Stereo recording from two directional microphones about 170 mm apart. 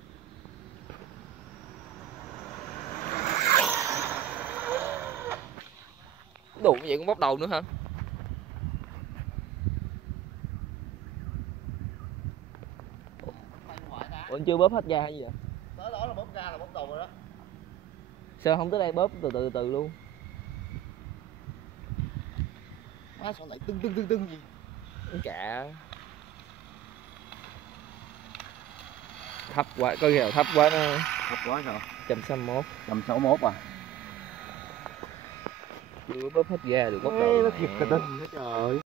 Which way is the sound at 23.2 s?
30° left (ahead or behind).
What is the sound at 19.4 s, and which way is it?
Speech, 25° left (ahead or behind).